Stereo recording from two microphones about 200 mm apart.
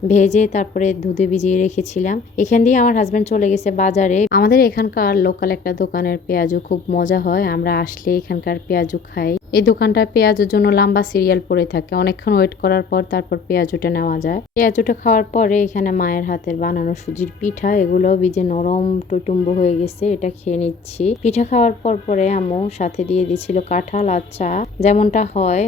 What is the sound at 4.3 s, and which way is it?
A woman's voice, 50° left (ahead or behind).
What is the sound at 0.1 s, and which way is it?
A woman's voice, 35° left (ahead or behind).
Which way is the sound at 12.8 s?
50° left (ahead or behind).